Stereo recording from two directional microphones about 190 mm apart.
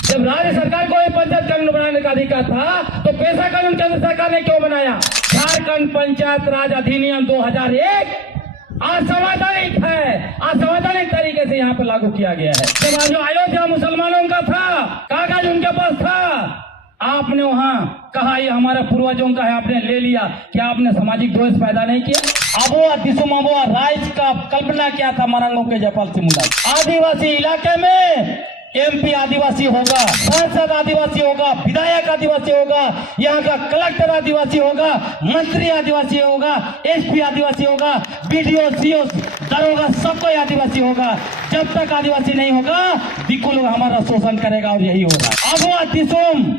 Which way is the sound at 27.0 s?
40° right (ahead or behind).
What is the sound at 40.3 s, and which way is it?
A man's voice, 45° right (ahead or behind).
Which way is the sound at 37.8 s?
40° right (ahead or behind).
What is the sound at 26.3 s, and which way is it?
Speech, centre (ahead or behind).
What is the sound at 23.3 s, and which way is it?
A man's voice, 40° right (ahead or behind).